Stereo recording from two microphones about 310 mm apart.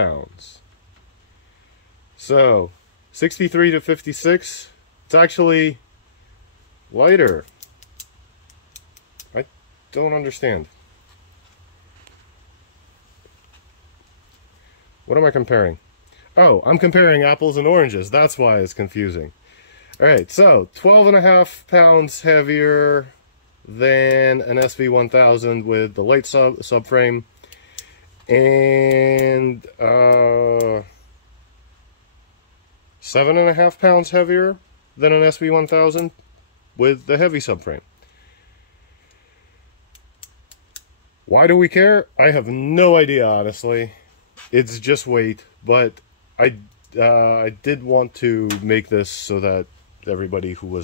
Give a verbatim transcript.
pounds. So sixty-three to fifty-six, it's actually lighter. I don't understand. What am I comparing? Oh, I'm comparing apples and oranges. That's why it's confusing. Alright, so twelve and a half pounds heavier than an S V one thousand with the light sub subframe. And uh, seven and a half pounds heavier than an S V one thousand with the heavy subframe. Why do we care? I have no idea, honestly. It's just weight, but I, uh, I did want to make this so that everybody who was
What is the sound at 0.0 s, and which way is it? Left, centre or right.
Speech, left.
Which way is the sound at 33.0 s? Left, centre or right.
Left.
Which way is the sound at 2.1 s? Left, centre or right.
Left.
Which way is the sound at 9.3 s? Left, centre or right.
Left.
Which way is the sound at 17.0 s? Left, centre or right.
Left.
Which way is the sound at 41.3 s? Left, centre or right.
Left.